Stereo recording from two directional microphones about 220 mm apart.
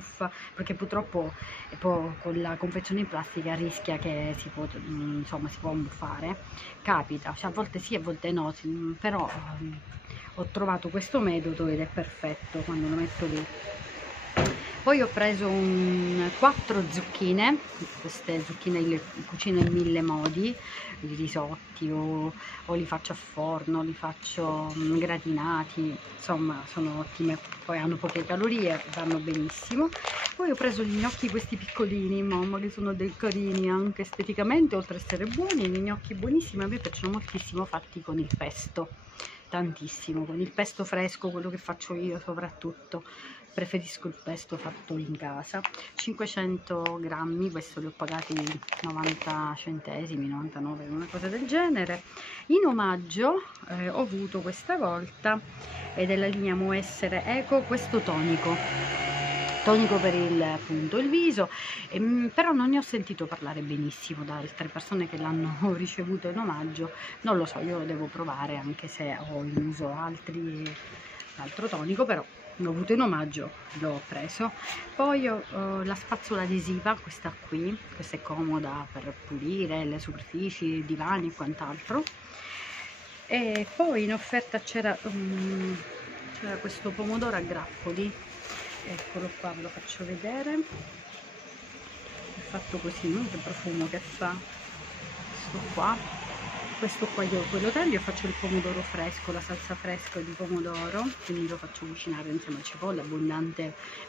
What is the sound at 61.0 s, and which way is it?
A woman's voice, 5° left (ahead or behind).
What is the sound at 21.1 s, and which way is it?
Speech, 5° left (ahead or behind).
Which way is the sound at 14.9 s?
5° left (ahead or behind).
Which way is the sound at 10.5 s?
5° left (ahead or behind).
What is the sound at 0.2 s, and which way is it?
Speech, 5° left (ahead or behind).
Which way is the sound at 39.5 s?
5° left (ahead or behind).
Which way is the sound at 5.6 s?
10° left (ahead or behind).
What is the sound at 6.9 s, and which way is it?
Speech, 5° left (ahead or behind).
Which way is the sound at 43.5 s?
5° left (ahead or behind).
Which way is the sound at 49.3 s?
5° left (ahead or behind).